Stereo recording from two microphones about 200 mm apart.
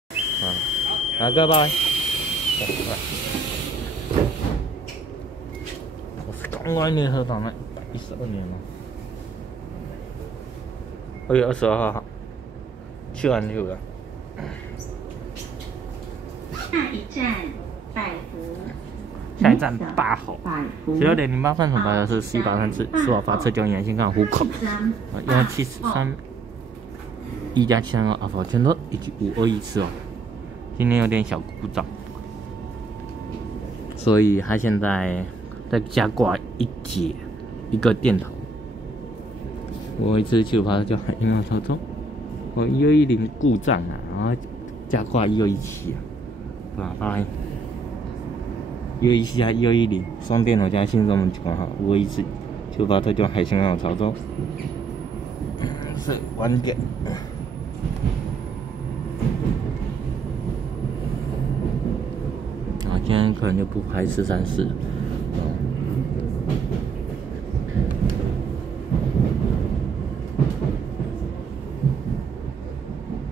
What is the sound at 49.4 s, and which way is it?
Speech, 25° left (ahead or behind).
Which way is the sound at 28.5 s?
20° right (ahead or behind).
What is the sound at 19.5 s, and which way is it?
Speech, 10° right (ahead or behind).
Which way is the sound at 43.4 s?
75° left (ahead or behind).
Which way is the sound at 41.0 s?
65° left (ahead or behind).